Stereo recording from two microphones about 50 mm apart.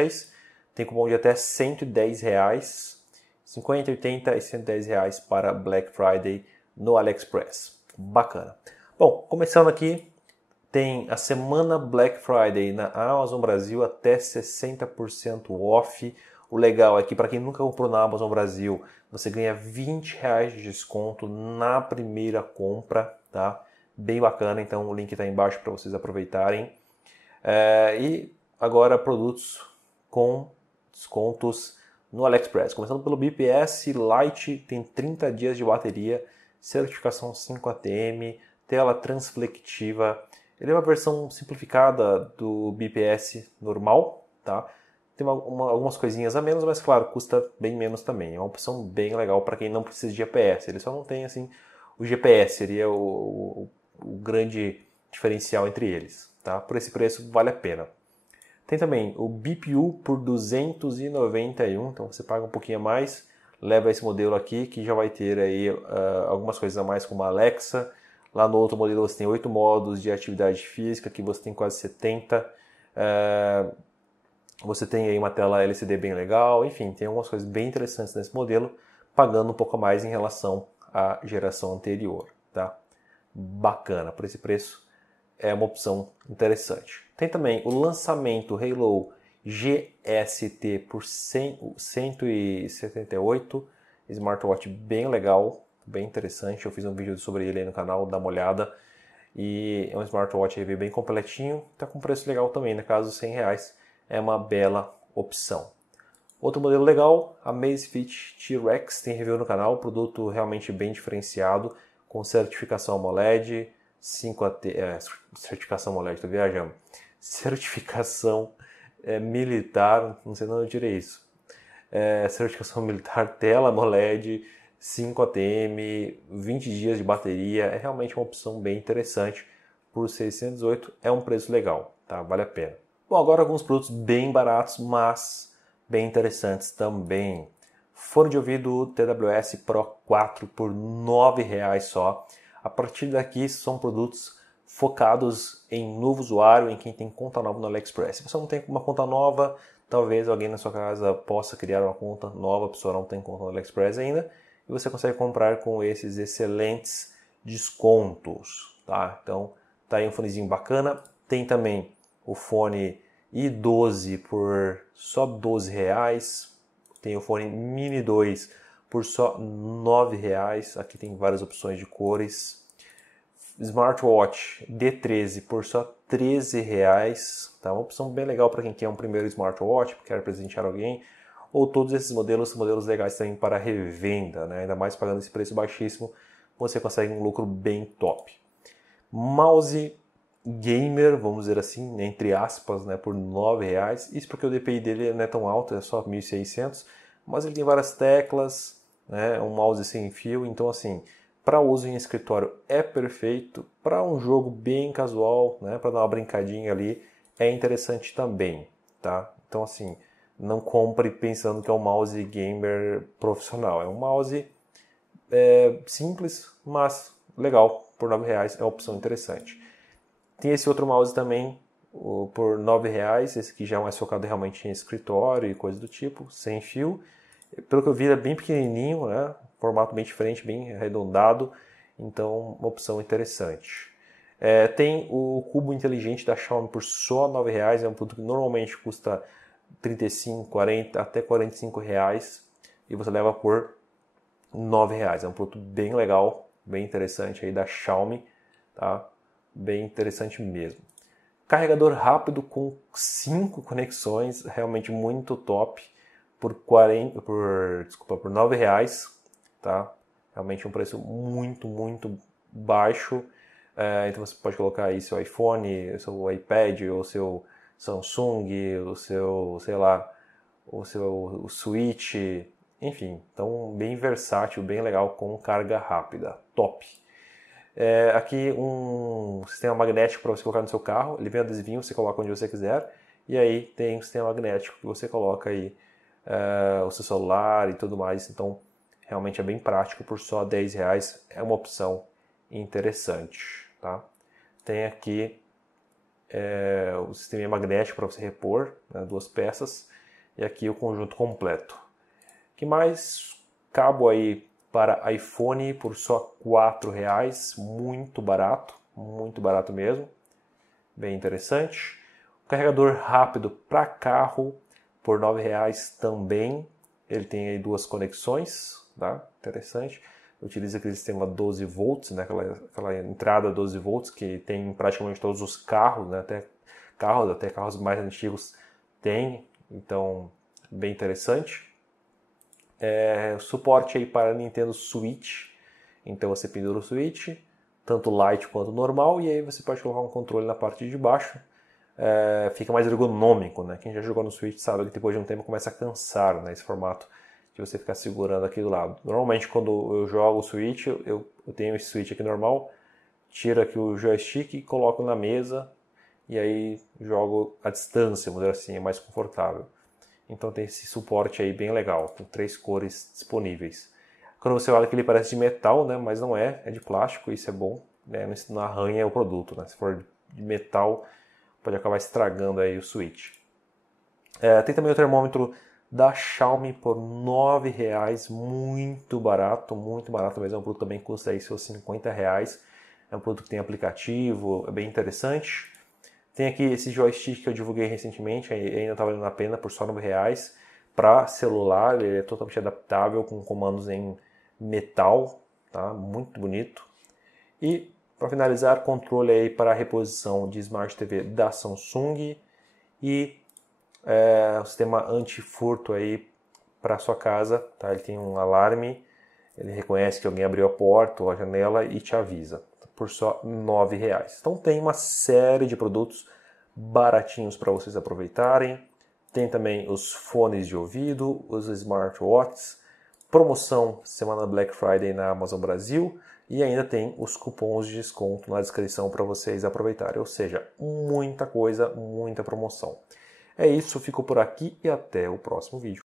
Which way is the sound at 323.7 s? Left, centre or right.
Right.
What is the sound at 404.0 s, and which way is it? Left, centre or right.
Speech, right.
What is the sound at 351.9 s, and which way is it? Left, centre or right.
Speech, centre.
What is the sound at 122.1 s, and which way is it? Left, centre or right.
Speech, centre.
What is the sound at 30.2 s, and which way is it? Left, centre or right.
Speech, centre.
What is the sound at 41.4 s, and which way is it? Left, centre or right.
Speech, right.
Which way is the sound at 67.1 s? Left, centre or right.
Right.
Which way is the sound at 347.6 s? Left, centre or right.
Right.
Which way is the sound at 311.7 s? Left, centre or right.
Right.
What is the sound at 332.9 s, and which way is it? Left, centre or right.
Speech, right.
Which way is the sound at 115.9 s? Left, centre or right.
Right.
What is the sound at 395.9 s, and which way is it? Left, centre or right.
Speech, centre.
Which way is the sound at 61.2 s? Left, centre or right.
Right.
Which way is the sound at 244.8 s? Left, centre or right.
Centre.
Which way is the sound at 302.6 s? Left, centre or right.
Right.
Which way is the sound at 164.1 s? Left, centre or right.
Centre.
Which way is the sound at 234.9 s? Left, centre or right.
Centre.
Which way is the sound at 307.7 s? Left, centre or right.
Centre.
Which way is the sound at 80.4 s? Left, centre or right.
Right.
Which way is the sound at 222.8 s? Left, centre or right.
Right.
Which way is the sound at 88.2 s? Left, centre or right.
Right.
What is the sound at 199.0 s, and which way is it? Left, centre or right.
Speech, centre.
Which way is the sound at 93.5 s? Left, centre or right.
Centre.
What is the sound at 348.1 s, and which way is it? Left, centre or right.
Speech, right.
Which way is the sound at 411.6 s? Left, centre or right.
Right.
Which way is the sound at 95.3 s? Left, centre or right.
Centre.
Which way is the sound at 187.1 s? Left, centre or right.
Centre.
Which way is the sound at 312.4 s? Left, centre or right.
Right.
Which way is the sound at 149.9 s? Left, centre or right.
Right.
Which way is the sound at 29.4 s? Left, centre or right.
Right.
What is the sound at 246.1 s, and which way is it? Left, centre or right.
Speech, centre.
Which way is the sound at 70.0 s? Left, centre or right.
Centre.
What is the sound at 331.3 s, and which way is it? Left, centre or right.
Speech, right.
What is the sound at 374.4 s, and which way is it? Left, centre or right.
Speech, right.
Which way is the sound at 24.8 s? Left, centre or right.
Centre.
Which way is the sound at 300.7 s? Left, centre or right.
Centre.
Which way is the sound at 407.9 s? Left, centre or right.
Centre.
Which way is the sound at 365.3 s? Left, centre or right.
Centre.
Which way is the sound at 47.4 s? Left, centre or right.
Centre.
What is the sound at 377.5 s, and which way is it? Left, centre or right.
Speech, centre.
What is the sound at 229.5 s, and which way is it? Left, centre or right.
Speech, centre.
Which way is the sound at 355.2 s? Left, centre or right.
Right.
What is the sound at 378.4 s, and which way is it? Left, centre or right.
Speech, centre.